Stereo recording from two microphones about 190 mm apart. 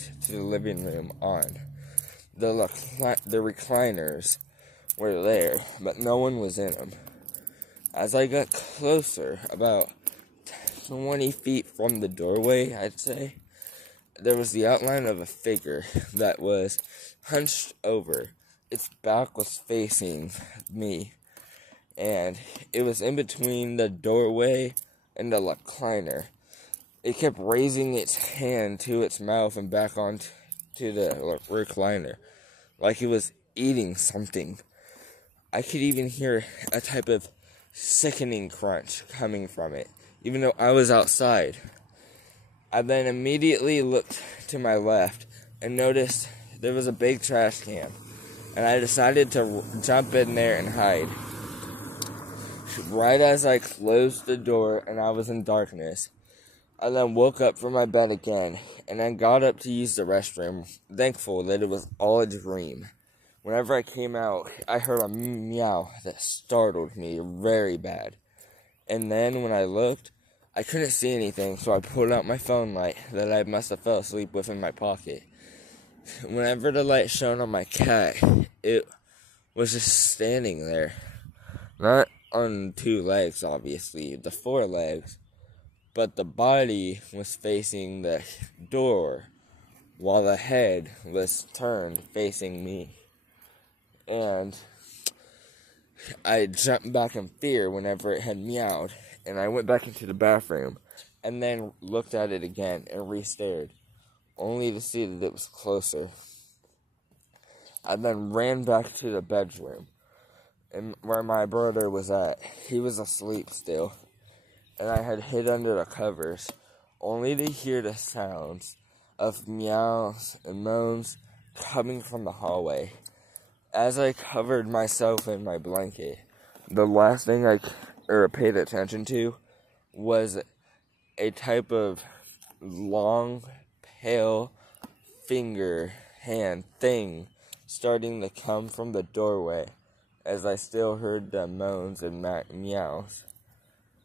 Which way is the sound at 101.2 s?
30° left (ahead or behind).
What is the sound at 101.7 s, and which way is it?
Speech, 10° left (ahead or behind).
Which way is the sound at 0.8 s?
60° left (ahead or behind).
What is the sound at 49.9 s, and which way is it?
Speech, 60° left (ahead or behind).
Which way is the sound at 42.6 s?
45° left (ahead or behind).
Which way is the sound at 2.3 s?
40° left (ahead or behind).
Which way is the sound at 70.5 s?
45° left (ahead or behind).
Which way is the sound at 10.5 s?
45° left (ahead or behind).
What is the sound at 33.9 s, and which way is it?
Speech, 45° left (ahead or behind).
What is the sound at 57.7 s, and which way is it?
Speech, 20° left (ahead or behind).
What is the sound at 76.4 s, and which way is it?
Speech, 35° left (ahead or behind).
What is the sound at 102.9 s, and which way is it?
Speech, 10° left (ahead or behind).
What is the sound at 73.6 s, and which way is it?
Speech, 40° left (ahead or behind).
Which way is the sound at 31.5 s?
40° left (ahead or behind).